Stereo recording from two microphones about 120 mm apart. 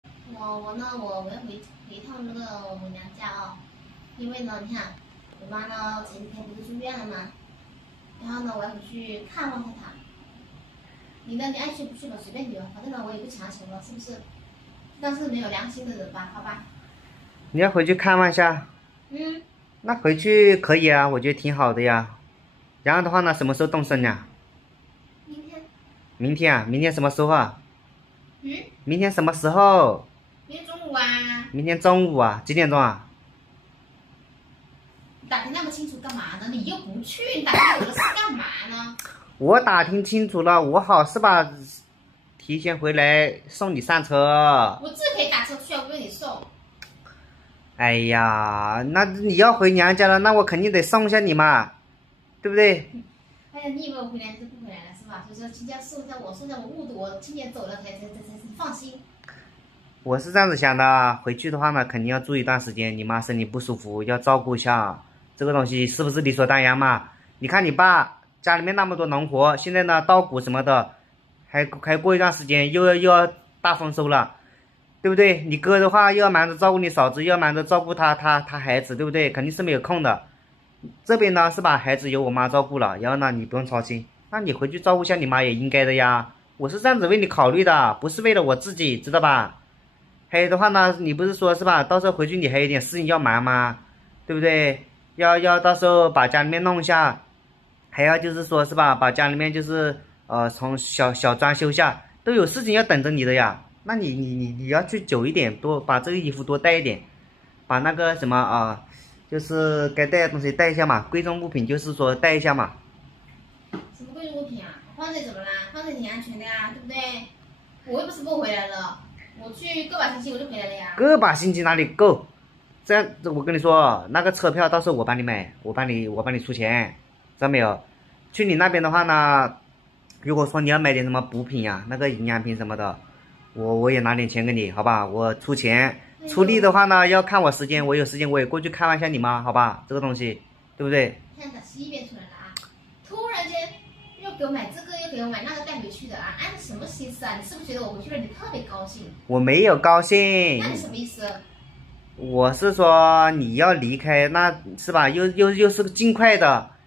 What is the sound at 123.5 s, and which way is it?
Speech, 15° right (ahead or behind).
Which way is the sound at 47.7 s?
15° right (ahead or behind).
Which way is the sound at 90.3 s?
15° right (ahead or behind).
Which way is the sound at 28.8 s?
15° right (ahead or behind).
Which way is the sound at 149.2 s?
20° right (ahead or behind).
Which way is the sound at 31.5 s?
10° right (ahead or behind).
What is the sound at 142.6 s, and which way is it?
Hands, 25° right (ahead or behind).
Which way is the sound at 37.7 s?
20° right (ahead or behind).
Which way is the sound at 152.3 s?
15° right (ahead or behind).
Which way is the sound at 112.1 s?
15° right (ahead or behind).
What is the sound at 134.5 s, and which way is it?
Speech, 10° right (ahead or behind).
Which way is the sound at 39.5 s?
25° right (ahead or behind).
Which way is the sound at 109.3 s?
25° right (ahead or behind).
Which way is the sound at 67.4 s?
20° right (ahead or behind).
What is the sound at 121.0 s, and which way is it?
Speech, 20° right (ahead or behind).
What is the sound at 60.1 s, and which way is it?
Speech, 25° right (ahead or behind).